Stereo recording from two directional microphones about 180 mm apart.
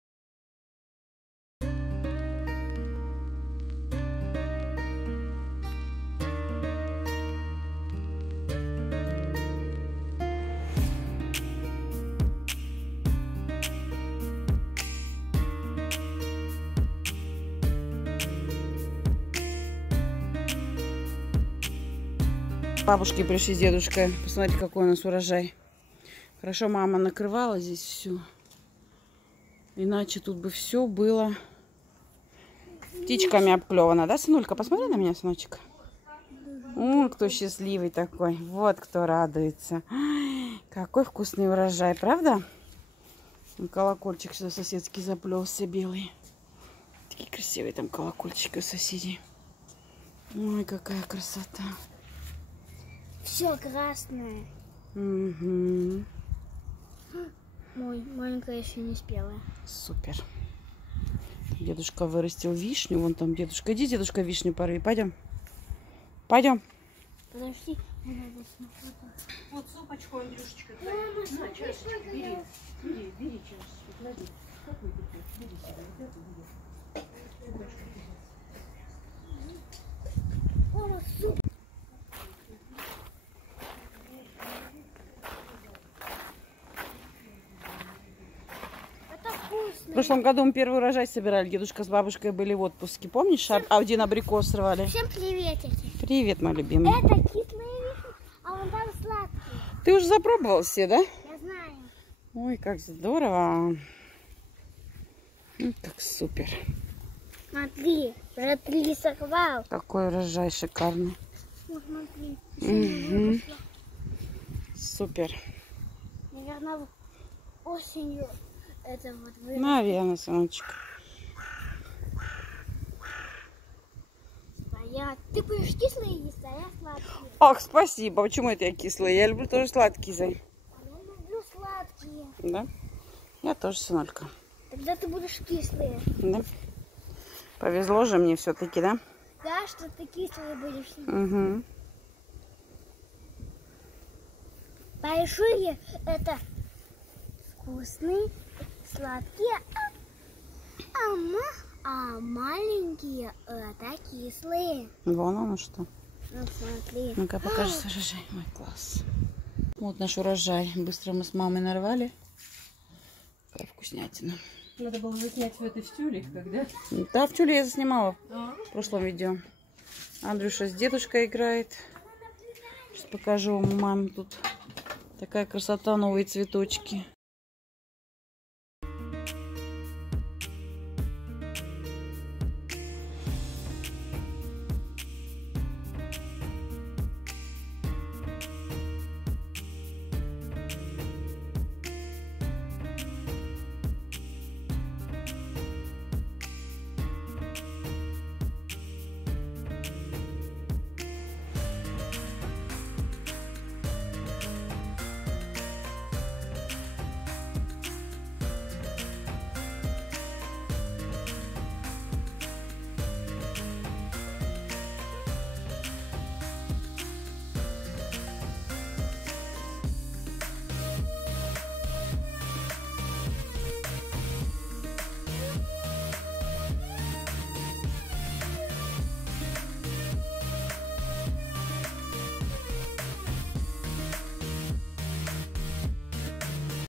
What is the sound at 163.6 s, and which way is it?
Speech, 20° left (ahead or behind).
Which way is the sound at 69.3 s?
90° left.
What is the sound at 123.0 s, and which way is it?
Crow, 5° left (ahead or behind).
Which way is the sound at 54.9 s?
Centre (ahead or behind).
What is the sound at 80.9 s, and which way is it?
Speech, 55° left (ahead or behind).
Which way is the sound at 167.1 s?
15° left (ahead or behind).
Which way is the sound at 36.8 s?
15° left (ahead or behind).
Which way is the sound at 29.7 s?
Centre (ahead or behind).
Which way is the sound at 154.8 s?
Centre (ahead or behind).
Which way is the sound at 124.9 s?
15° left (ahead or behind).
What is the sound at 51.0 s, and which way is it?
Speech, 20° left (ahead or behind).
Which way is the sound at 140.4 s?
10° left (ahead or behind).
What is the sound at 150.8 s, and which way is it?
A child's voice, centre (ahead or behind).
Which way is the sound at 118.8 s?
15° left (ahead or behind).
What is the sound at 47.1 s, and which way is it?
Biting, 10° left (ahead or behind).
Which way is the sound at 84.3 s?
10° left (ahead or behind).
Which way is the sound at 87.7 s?
10° right (ahead or behind).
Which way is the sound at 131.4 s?
10° left (ahead or behind).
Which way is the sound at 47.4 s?
10° left (ahead or behind).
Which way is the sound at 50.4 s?
Centre (ahead or behind).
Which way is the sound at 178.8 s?
Centre (ahead or behind).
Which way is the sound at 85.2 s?
Centre (ahead or behind).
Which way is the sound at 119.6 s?
Centre (ahead or behind).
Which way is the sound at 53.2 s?
50° left (ahead or behind).